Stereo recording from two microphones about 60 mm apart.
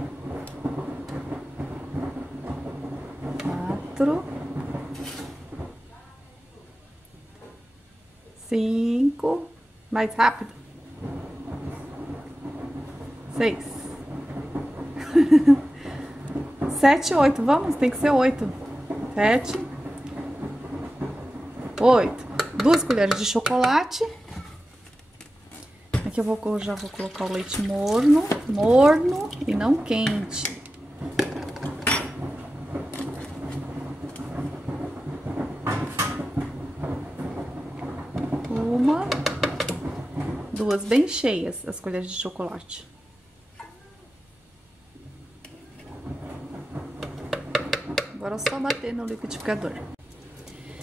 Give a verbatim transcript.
Quatro. Cinco. Mais rápido. Seis. Sete, oito. Vamos, tem que ser oito. Sete. Oito. Duas colheres de chocolate. Aqui eu vou, já vou colocar o leite morno. Morno e não quente. Uma. Duas bem cheias as colheres de chocolate. Agora é só bater no liquidificador.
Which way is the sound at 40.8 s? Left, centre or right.
Centre.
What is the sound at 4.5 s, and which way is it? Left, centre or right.
Rub, centre.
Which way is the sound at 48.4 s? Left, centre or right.
Centre.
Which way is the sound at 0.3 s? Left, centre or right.
Right.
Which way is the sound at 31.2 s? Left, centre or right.
Centre.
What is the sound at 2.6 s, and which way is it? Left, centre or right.
Train, right.